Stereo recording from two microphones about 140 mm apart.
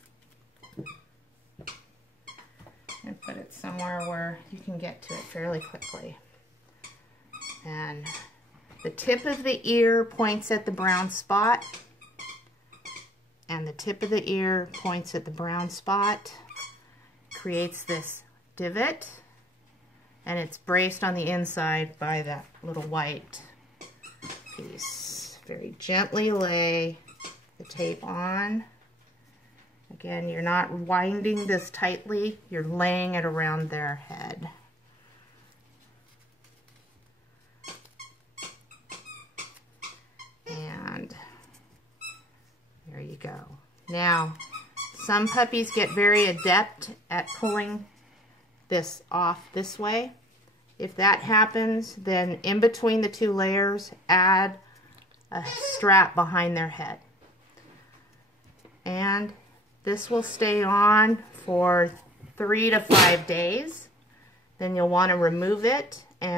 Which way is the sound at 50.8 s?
25° left (ahead or behind).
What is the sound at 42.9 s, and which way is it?
Speech, 20° left (ahead or behind).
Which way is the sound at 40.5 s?
25° left (ahead or behind).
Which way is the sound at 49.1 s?
30° left (ahead or behind).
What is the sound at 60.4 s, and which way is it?
A child's voice, 20° left (ahead or behind).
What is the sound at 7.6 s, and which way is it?
Speech, 20° left (ahead or behind).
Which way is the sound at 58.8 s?
25° left (ahead or behind).